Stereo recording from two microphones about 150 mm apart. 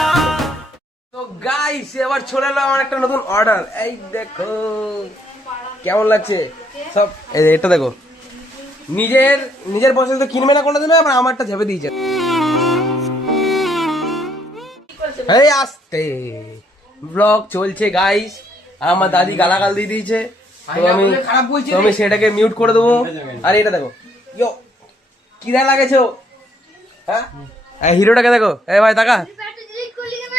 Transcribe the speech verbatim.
তো গাইস এবার চলে এলো আমার একটা নতুন অর্ডার। এই দেখো কেমন লাগছে সব, এটা দেখো নিজের নিজের পছন্দ তো কিনবে না কোনোদিনও, আবার আমারটা ঝেপে দিয়েছে। এই আস্তে ব্লগ চলছে গাইস, আমার দাদি গালাগাল দিয়ে দিয়েছে, আমি আমি সেটাকে মিউট করে দেবো। আর এটা দেখো ইয়ো কিরা লাগেছো, হ্যাঁ হিরোটাকে দেখো। এ ভাই তাকা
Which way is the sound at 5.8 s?
15° left (ahead or behind).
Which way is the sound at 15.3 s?
25° left (ahead or behind).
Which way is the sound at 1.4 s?
5° left (ahead or behind).